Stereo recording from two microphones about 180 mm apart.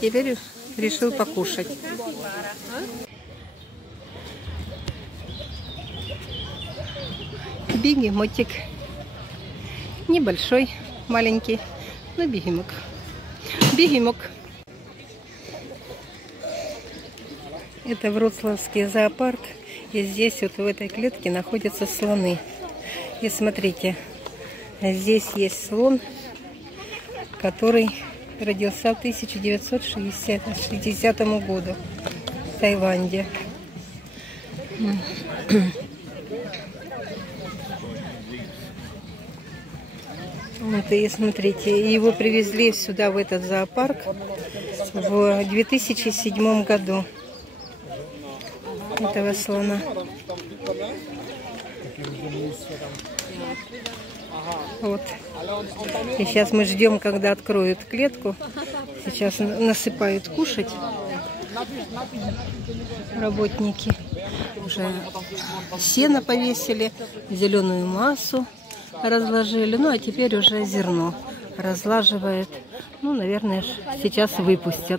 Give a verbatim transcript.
Теперь решил покушать. Бегемотик. Небольшой, маленький, но бегемот. Бегемот. Это Вроцлавский зоопарк. И здесь вот в этой клетке находятся слоны. И смотрите, здесь есть слон, который родился в тысяча девятьсот шестидесятом году в Таиланде. Вот, и смотрите, его привезли сюда, в этот зоопарк, в две тысячи седьмом году. Этого слона. Вот. И сейчас мы ждем, когда откроют клетку. Сейчас насыпают кушать работники. Уже сено повесили, зеленую массу разложили. Ну, а теперь уже зерно разлаживают. Ну, наверное, сейчас выпустят.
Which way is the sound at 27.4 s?
10° left (ahead or behind).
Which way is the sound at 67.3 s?
30° left (ahead or behind).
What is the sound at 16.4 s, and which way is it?
Bird, 90° left.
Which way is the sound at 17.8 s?
Centre (ahead or behind).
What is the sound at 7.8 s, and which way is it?
Speech, 5° right (ahead or behind).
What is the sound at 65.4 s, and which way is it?
Speech, 20° left (ahead or behind).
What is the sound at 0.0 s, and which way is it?
Speech, 5° left (ahead or behind).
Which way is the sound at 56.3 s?
10° left (ahead or behind).